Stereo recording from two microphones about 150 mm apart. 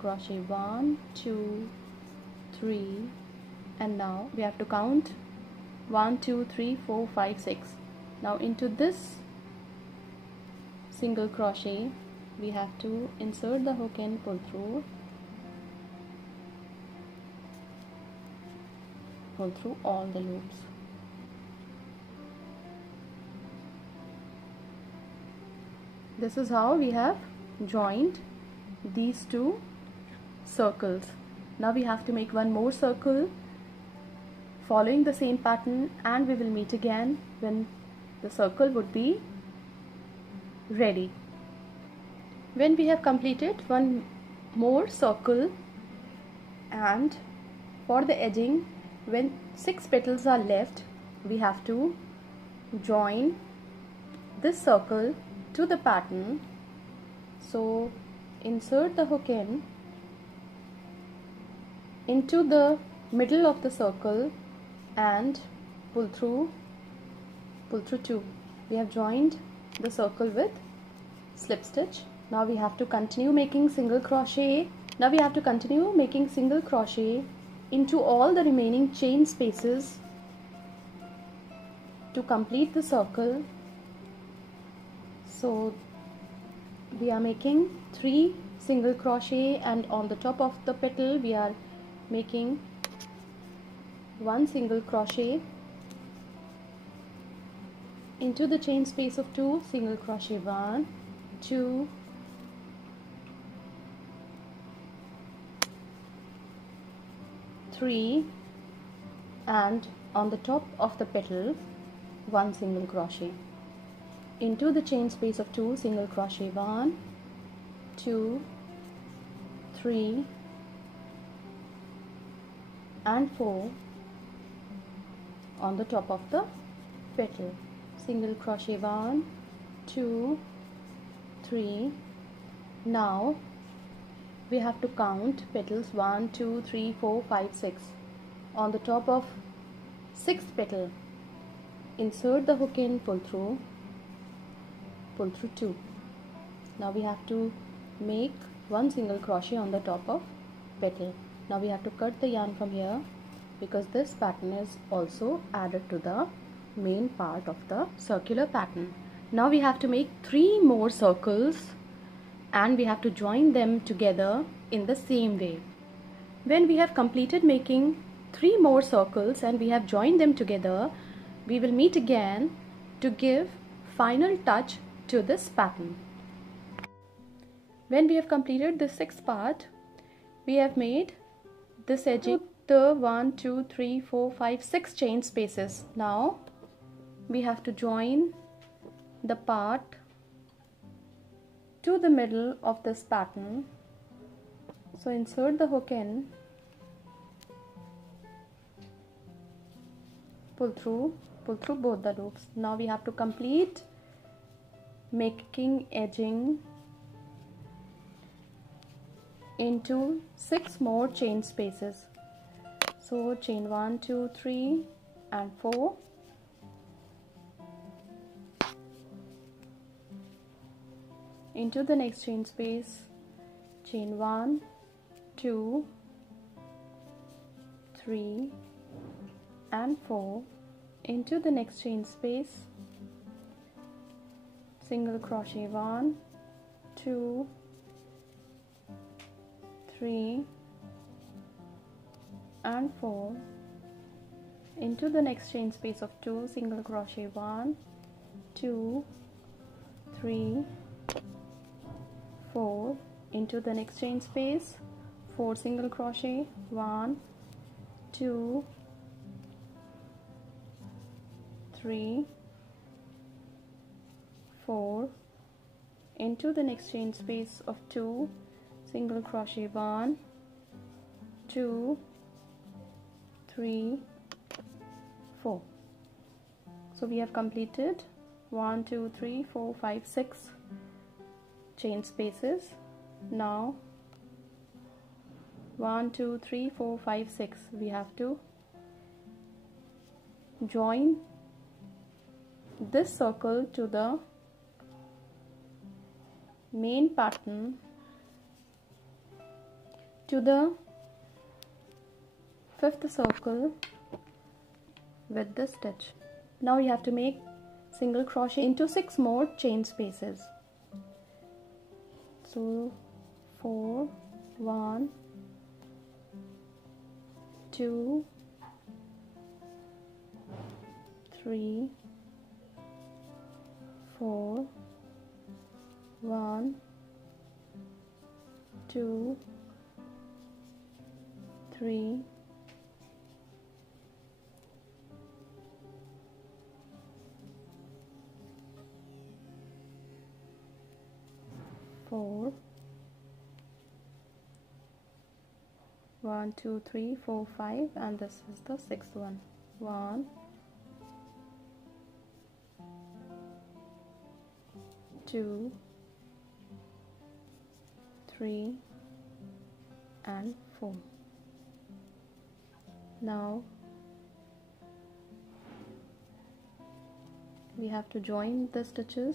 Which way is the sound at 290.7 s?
15° left (ahead or behind).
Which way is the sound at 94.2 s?
25° left (ahead or behind).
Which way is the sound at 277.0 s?
15° left (ahead or behind).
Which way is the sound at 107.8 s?
30° left (ahead or behind).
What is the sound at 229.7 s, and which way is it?
A woman's voice, 15° left (ahead or behind).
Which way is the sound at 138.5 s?
25° left (ahead or behind).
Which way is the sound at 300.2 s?
20° left (ahead or behind).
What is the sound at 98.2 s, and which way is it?
Speech, 30° left (ahead or behind).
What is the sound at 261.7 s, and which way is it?
Speech, 15° left (ahead or behind).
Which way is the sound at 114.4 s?
30° left (ahead or behind).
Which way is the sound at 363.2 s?
20° left (ahead or behind).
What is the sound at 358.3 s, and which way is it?
Speech, 20° left (ahead or behind).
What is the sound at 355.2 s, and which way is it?
Speech, 20° left (ahead or behind).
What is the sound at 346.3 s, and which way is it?
Speech, 15° left (ahead or behind).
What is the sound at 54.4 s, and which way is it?
A woman's voice, 20° left (ahead or behind).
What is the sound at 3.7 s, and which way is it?
A woman's voice, 25° left (ahead or behind).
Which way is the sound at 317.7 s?
25° left (ahead or behind).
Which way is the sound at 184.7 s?
5° right (ahead or behind).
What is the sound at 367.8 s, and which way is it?
Speech, 20° left (ahead or behind).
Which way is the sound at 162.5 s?
5° left (ahead or behind).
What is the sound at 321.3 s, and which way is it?
Speech, 20° left (ahead or behind).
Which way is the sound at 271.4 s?
15° left (ahead or behind).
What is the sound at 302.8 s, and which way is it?
Speech, 20° left (ahead or behind).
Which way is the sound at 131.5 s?
30° left (ahead or behind).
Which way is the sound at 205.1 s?
10° left (ahead or behind).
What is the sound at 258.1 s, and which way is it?
Speech, 15° left (ahead or behind).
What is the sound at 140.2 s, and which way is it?
A woman's voice, 25° left (ahead or behind).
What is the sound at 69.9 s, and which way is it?
A woman's voice, 25° left (ahead or behind).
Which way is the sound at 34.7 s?
15° left (ahead or behind).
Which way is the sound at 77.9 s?
25° left (ahead or behind).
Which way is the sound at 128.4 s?
25° left (ahead or behind).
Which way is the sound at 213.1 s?
25° left (ahead or behind).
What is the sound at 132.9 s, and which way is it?
A woman's voice, 25° left (ahead or behind).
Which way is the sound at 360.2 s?
20° left (ahead or behind).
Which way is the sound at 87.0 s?
25° left (ahead or behind).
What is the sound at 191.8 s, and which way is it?
A woman's voice, 15° left (ahead or behind).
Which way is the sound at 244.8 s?
15° left (ahead or behind).